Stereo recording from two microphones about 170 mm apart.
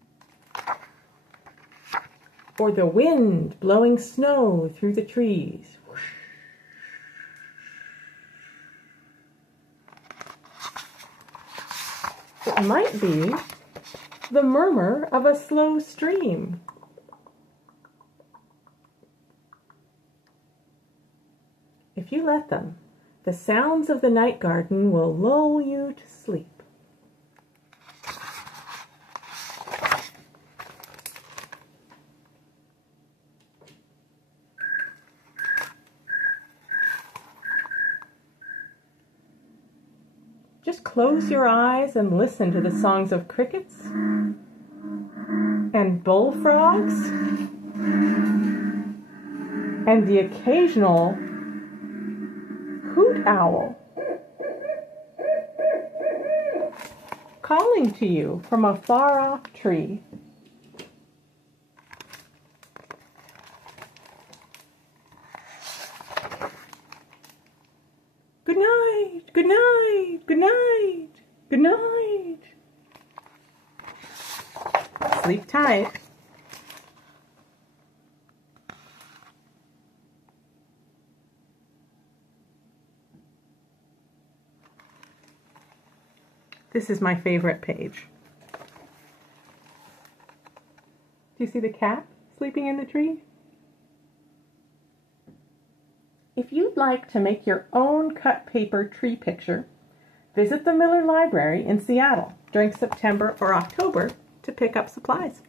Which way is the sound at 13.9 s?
Centre (ahead or behind).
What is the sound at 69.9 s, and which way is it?
A woman's voice, 40° left (ahead or behind).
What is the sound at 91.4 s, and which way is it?
Speech, 5° left (ahead or behind).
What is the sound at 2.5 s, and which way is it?
Speech, 30° left (ahead or behind).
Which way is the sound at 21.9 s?
35° left (ahead or behind).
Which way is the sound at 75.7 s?
10° left (ahead or behind).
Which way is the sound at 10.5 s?
Centre (ahead or behind).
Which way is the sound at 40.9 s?
35° left (ahead or behind).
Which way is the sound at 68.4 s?
35° left (ahead or behind).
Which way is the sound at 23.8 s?
30° left (ahead or behind).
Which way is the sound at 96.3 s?
20° left (ahead or behind).